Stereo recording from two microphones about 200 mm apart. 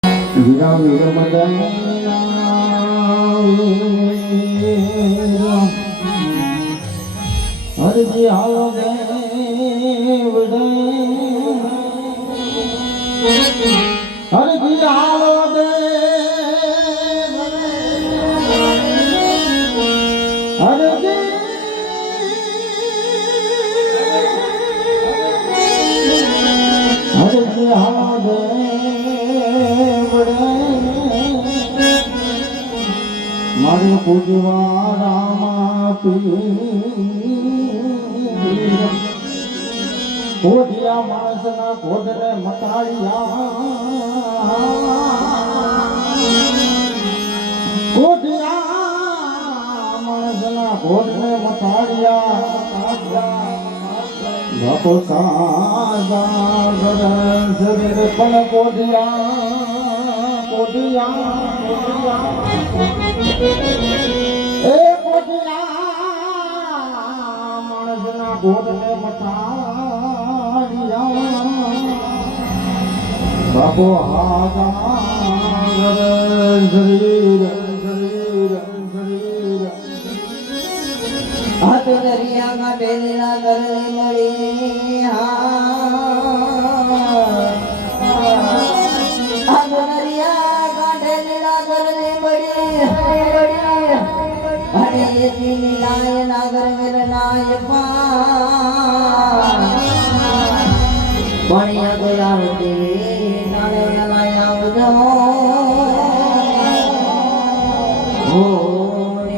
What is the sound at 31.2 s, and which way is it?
Music, 45° right (ahead or behind).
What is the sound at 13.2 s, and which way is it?
Music, 50° right (ahead or behind).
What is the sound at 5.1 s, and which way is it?
Music, 50° right (ahead or behind).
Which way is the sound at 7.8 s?
50° right (ahead or behind).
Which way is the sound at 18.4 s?
45° right (ahead or behind).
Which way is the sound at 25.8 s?
45° right (ahead or behind).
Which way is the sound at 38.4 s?
50° right (ahead or behind).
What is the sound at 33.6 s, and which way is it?
Music, 45° right (ahead or behind).